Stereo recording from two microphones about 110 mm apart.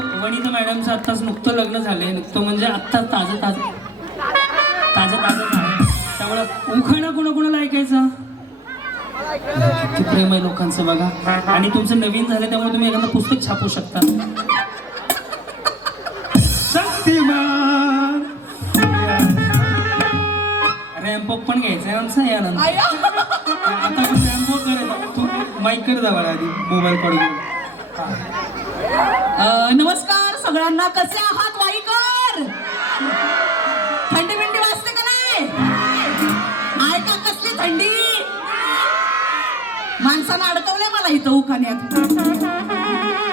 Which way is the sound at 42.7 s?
20° right (ahead or behind).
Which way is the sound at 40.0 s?
20° right (ahead or behind).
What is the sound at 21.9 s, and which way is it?
Music, 20° right (ahead or behind).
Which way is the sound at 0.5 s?
20° right (ahead or behind).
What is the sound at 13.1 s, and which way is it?
Speech, 20° right (ahead or behind).